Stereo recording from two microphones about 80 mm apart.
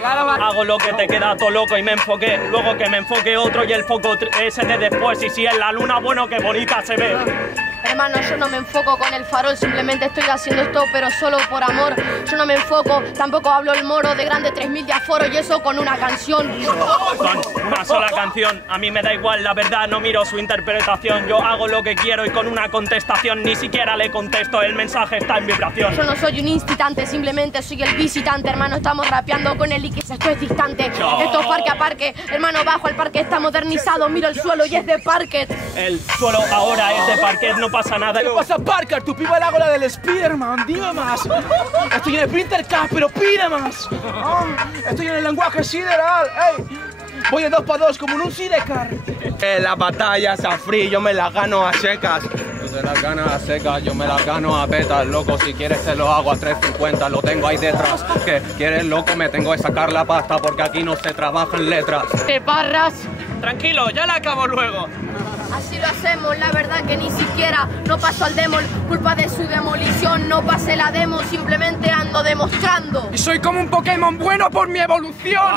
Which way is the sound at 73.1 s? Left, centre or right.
Centre.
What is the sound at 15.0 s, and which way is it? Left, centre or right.
Speech, centre.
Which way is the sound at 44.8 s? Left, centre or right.
Centre.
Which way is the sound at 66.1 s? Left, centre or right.
Left.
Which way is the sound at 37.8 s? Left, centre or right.
Centre.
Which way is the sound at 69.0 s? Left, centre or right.
Left.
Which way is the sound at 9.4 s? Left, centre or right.
Centre.